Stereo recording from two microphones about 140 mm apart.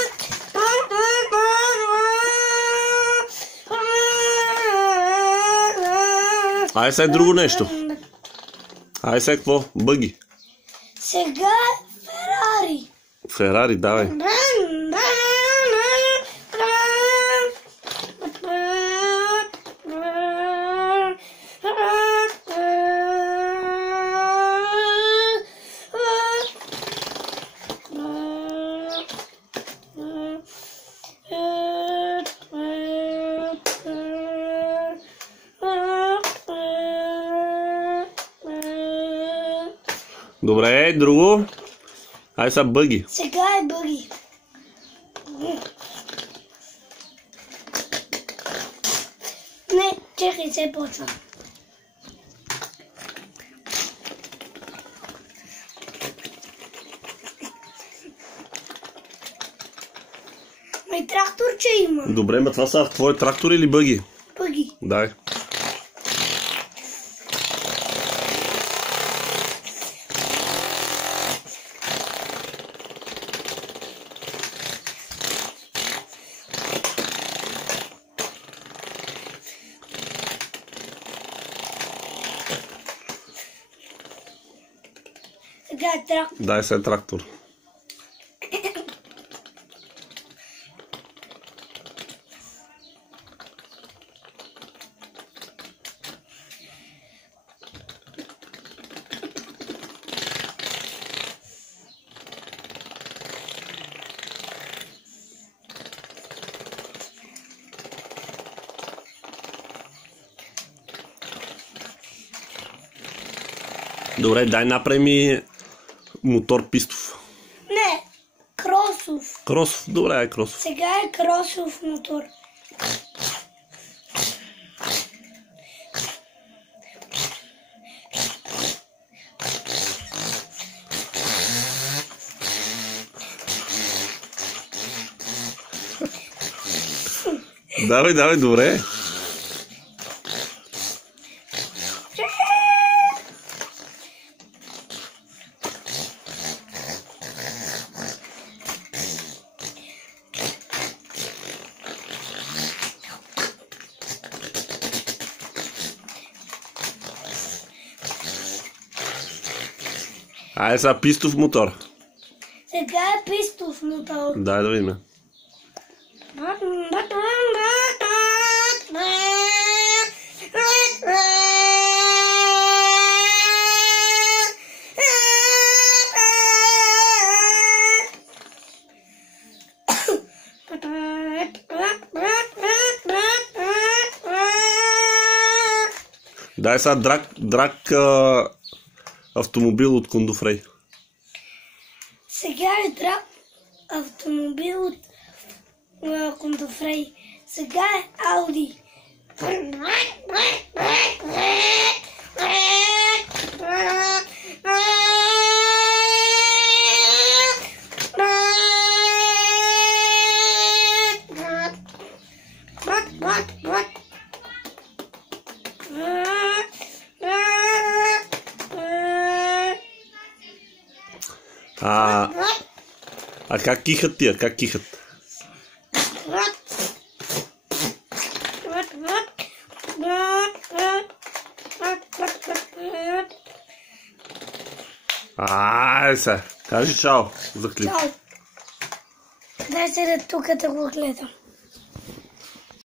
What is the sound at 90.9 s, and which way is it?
Typing, centre (ahead or behind).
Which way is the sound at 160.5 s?
5° left (ahead or behind).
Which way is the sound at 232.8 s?
Centre (ahead or behind).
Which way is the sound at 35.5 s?
5° left (ahead or behind).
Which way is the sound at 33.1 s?
10° left (ahead or behind).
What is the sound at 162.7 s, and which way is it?
Child singing, 5° left (ahead or behind).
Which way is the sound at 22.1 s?
5° left (ahead or behind).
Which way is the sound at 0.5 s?
5° left (ahead or behind).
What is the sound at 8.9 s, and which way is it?
Speech, 5° left (ahead or behind).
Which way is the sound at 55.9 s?
Centre (ahead or behind).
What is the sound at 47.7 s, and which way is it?
Scissors, centre (ahead or behind).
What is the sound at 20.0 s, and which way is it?
Singing, 5° left (ahead or behind).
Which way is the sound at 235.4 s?
10° left (ahead or behind).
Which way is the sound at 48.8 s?
5° right (ahead or behind).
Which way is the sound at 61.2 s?
5° left (ahead or behind).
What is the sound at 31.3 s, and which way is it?
Female singing, 5° left (ahead or behind).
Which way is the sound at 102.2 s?
Centre (ahead or behind).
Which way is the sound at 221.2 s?
5° left (ahead or behind).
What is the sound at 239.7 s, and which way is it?
Speech, 10° right (ahead or behind).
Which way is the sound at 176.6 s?
Centre (ahead or behind).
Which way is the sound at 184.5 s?
Centre (ahead or behind).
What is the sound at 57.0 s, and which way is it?
Cash register, centre (ahead or behind).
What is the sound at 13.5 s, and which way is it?
Speech, 10° left (ahead or behind).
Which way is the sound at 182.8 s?
Centre (ahead or behind).